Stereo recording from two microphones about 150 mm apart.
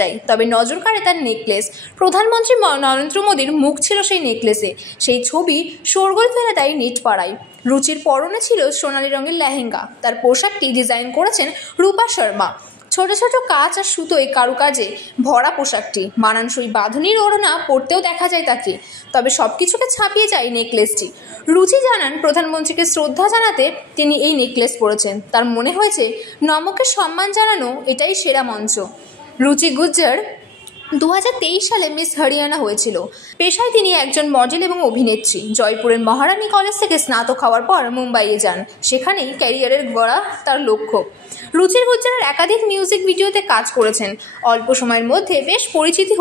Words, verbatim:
যায়। তবে নজর কাড়ে তার নেকলেস। প্রধানমন্ত্রী নরেন্দ্র মোদীর মুখ ছিল সেই নেকলেসে। সেই ছবি শোরগোল ফেলে দেয় নেট পাড়ায়। রুচির পরনে ছিল সোনালি রঙের লেহেঙ্গা। তার পোশাকটি ডিজাইন করেছেন রূপা শর্মা। ছোট ছোট কাচ আর সুতোয় কারুকাজে ভরা পোশাকটি। মানানসই বাঁধনির ওড়না পরতেও দেখা যায় তাকে। তবে সবকিছুকে ছাপিয়ে যায় নেকলেসটি। রুচি জানান, প্রধানমন্ত্রীকে শ্রদ্ধা জানাতে তিনি এই নেকলেস পরেছেন। তার মনে হয়েছে নমকে সম্মান জানানো এটাই সেরা মঞ্চ। রুচি গুজ্জার দু হাজার তেইশ সালে মিস হরিয়ানা হয়েছিল। পেশায় তিনি একজন মডেল এবং অভিনেত্রী। জয়পুরের মহারানী কলেজ থেকে স্নাতক হওয়ার পর মুম্বাইয়ে যান। সেখানেই ক্যারিয়ারের গড়া তার লক্ষ্য। রুচি গুজ্জারের একাধিক মিউজিক ভিডিওতে কাজ করেছেন। অল্প সময়ের মধ্যে বেশ পরিচিতি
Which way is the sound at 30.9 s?
45° left (ahead or behind).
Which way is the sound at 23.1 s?
20° left (ahead or behind).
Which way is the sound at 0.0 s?
15° left (ahead or behind).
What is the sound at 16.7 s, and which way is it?
A woman's voice, 35° left (ahead or behind).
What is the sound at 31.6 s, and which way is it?
A woman's voice, 25° left (ahead or behind).